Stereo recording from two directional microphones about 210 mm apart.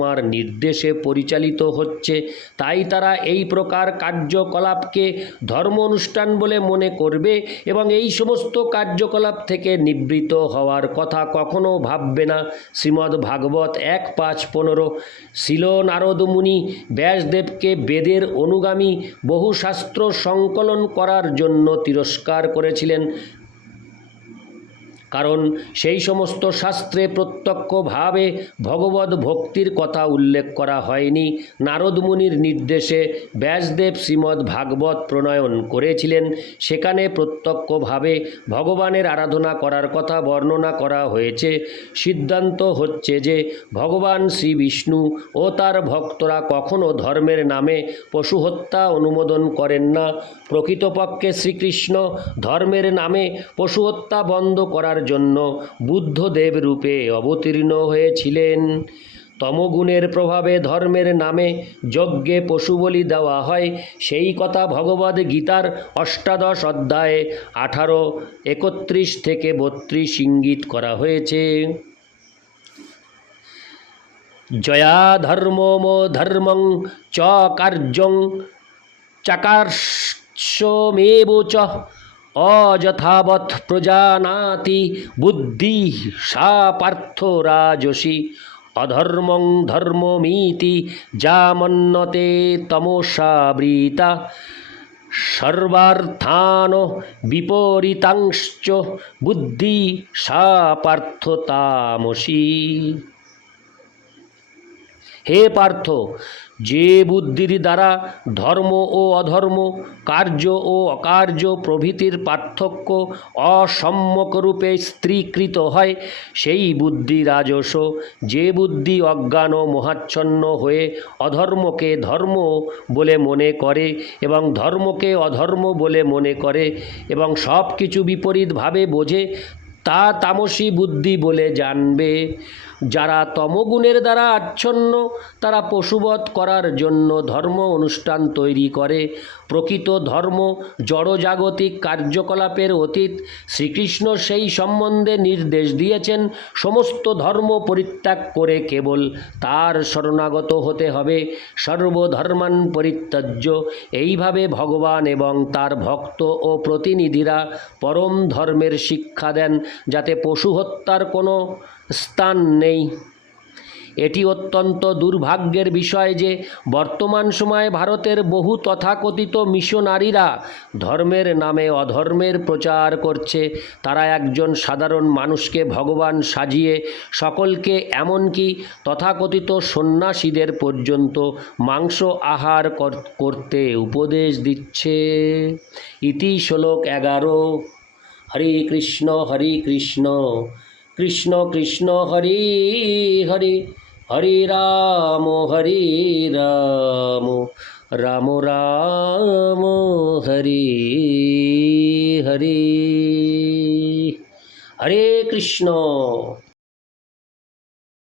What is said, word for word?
আমার নির্দেশে পরিচালিত হচ্ছে, তাই তারা এই প্রকার কার্যকলাপকে ধর্ম অনুষ্ঠান বলে মনে করবে এবং এই সমস্ত কার্যকলাপ থেকে নিবৃত্ত হওয়ার কথা কখনো ভাববে না। শ্রীমদ্ ভাগবত এক পাঁচ পনেরো। শিল নারদ মুনি ব্যাসদেবকে বেদের অনুগামী বহু শাস্ত্র সংকলন করার জন্য তিরস্কার করেছিলেন, কারণ সেই সমস্ত শাস্ত্রে প্রত্যক্ষভাবে ভগবত ভক্তির কথা উল্লেখ করা হয়নি। নারদ মুনির নির্দেশে ব্যাসদেব শ্রীমদ্ ভাগবত প্রণয়ন করেছিলেন, সেখানে প্রত্যক্ষভাবে ভগবানের আরাধনা করার কথা বর্ণনা করা হয়েছে। সিদ্ধান্ত হচ্ছে যে ভগবান শ্রী বিষ্ণু ও তার ভক্তরা কখনো ধর্মের নামে পশু হত্যা অনুমোদন করেন না। প্রকৃতপক্ষে শ্রীকৃষ্ণ ধর্মের নামে পশু হত্যা বন্ধ করার জন্য বুদ্ধদেব রূপে অবতীর্ণ হয়েছিলেন। তমগুণের প্রভাবে ধর্মের নামে যজ্ঞে পশু বলি দেওয়া হয়, সেই কথা ভগবদ গীতার অষ্টাদশ অধ্যায়ে আঠারো একত্রিশ থেকে বত্রিশ ইঙ্গিত করা হয়েছে। জয়া ধর্মমো ধর্মং চ কার্যং চাকার্ষমেব চ অযথাবৎ প্রজানাতি বুদ্ধি সা পার্থ রাজসী অধর্মং ধর্মমিতি যামন্নতে তমসাবৃতা সর্বার্থান বিপরীতাংশ্চ বুদ্ধি সা পার্থ তামসী। হে পার্থ, যে বুদ্ধির দ্বারা ধর্ম ও অধর্ম, কার্য ও অকার্য প্রভৃতির পার্থক্য অসম্যকরূপে স্ত্রীকৃত হয়, সেই বুদ্ধি রাজস। যে বুদ্ধি অজ্ঞান ও মোহাচ্ছন্ন হয়ে অধর্মকে ধর্ম বলে মনে করে এবং ধর্মকে অধর্ম বলে মনে করে এবং সব কিছু বিপরীতভাবে বোঝে, তা তামসী বুদ্ধি বলে জানবে। যারা তমগুণের দ্বারা আচ্ছন্ন, তারা পশুবধ করার জন্য ধর্ম অনুষ্ঠান তৈরি করে। প্রকৃত ধর্ম জড়জাগতিক কার্যকলাপের অতীত। শ্রীকৃষ্ণ সেই সম্বন্ধে নির্দেশ দিয়েছেন, সমস্ত ধর্ম পরিত্যাগ করে কেবল তার শরণাগত হতে হবে। সর্বধর্মান পরিত্যাজ্য। এইভাবে ভগবান এবং তার ভক্ত ও প্রতিনিধিরা পরম ধর্মের শিক্ষা দেন, যাতে পশু হত্যার কোনো স্থান নেই। এটি অত্যন্ত দুর্ভাগ্যের বিষয় যে বর্তমান সময়ে ভারতের বহু তথাকথিত মিশনারিরা ধর্মের নামে অধর্মের প্রচার করছে। তারা একজন সাধারণ মানুষকে ভগবান সাজিয়ে সকলকে, এমনকি তথাকথিত সন্ন্যাসীদের পর্যন্ত মাংস আহার করতে উপদেশ দিচ্ছে। ইতি শ্লোক এগারো। হরে কৃষ্ণ হরে কৃষ্ণ কৃষ্ণ কৃষ্ণ হরে হরে, হরে রাম হরে রাম, রাম রাম হরে হরে। হরে কৃষ্ণ।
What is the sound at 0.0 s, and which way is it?
Speech, 50° left (ahead or behind).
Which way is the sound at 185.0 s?
50° left (ahead or behind).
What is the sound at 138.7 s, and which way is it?
Speech, 55° left (ahead or behind).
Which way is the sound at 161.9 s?
55° left (ahead or behind).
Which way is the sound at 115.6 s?
55° left (ahead or behind).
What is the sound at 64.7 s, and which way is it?
A man's voice, 50° left (ahead or behind).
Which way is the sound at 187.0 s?
25° left (ahead or behind).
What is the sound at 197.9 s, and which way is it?
Mantra, 40° left (ahead or behind).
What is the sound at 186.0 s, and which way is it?
Speech, 50° left (ahead or behind).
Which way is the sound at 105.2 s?
55° left (ahead or behind).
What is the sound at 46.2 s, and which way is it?
A man's voice, 50° left (ahead or behind).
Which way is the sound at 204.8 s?
40° left (ahead or behind).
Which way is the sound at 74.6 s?
50° left (ahead or behind).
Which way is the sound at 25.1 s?
50° left (ahead or behind).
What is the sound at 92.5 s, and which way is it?
A man's voice, 50° left (ahead or behind).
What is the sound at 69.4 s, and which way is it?
A man's voice, 50° left (ahead or behind).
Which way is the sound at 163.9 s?
55° left (ahead or behind).